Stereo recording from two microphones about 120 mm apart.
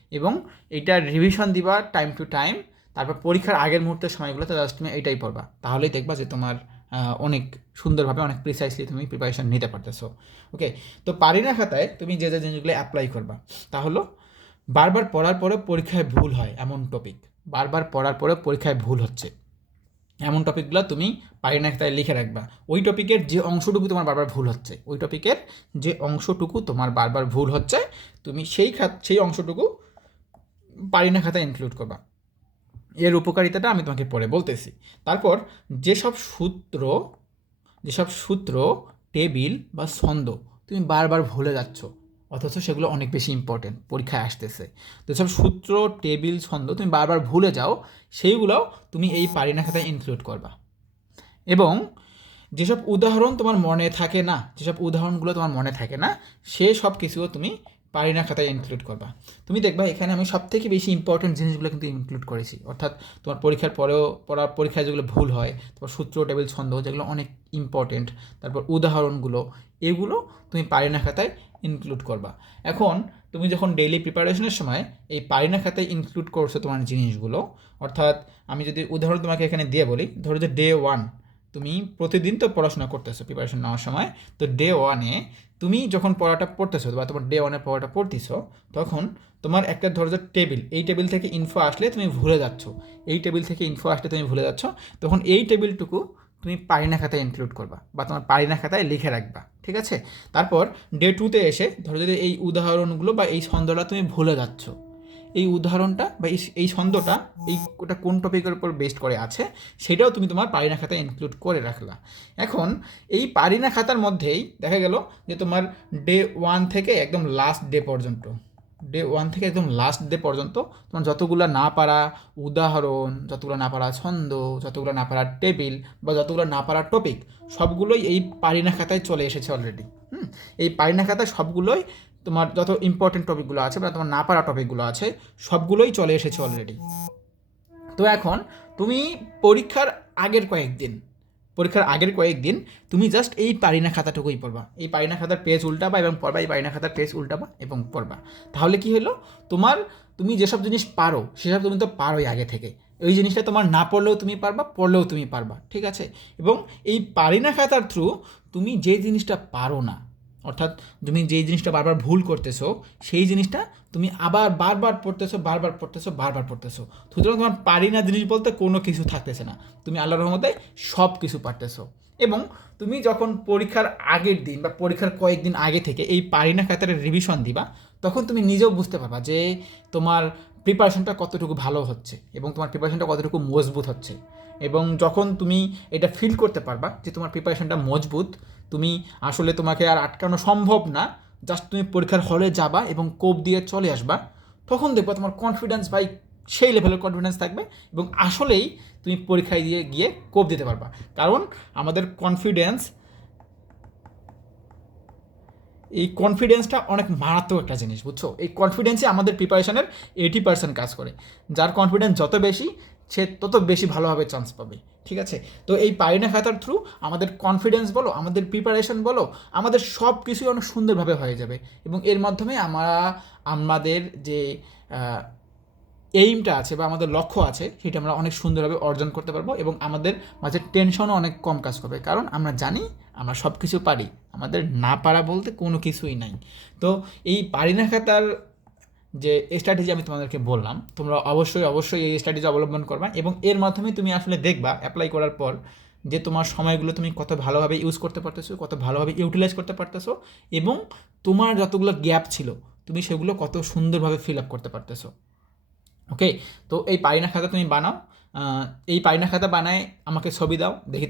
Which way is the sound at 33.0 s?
20° right (ahead or behind).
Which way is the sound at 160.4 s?
70° right (ahead or behind).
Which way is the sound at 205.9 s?
70° right (ahead or behind).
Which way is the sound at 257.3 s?
85° right.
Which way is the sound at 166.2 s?
50° right (ahead or behind).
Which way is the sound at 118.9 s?
90° right.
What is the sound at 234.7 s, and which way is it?
Speech, 80° right.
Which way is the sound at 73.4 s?
65° right (ahead or behind).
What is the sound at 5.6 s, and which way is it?
Speech, 55° right (ahead or behind).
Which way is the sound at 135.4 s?
70° right (ahead or behind).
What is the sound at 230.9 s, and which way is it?
Speech, 45° right (ahead or behind).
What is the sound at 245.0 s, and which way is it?
Speech, 70° right (ahead or behind).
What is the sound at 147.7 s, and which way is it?
Speech, 45° right (ahead or behind).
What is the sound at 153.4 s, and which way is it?
Speech, 60° right (ahead or behind).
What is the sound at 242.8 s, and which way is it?
Speech, 70° right (ahead or behind).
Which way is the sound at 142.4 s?
90° right.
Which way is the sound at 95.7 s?
35° right (ahead or behind).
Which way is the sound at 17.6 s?
35° right (ahead or behind).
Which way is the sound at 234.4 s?
35° right (ahead or behind).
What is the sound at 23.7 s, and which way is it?
Speech, 35° right (ahead or behind).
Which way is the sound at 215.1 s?
60° right (ahead or behind).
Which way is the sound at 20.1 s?
60° right (ahead or behind).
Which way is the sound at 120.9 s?
35° right (ahead or behind).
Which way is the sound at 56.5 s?
60° right (ahead or behind).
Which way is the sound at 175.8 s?
60° right (ahead or behind).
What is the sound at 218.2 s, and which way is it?
Speech, 50° right (ahead or behind).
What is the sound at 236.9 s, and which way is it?
Speech, 90° right.